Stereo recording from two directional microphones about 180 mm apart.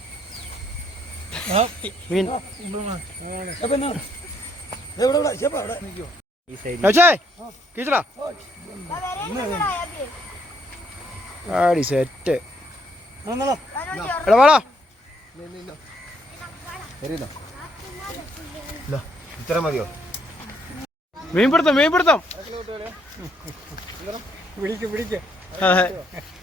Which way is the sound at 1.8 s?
5° left (ahead or behind).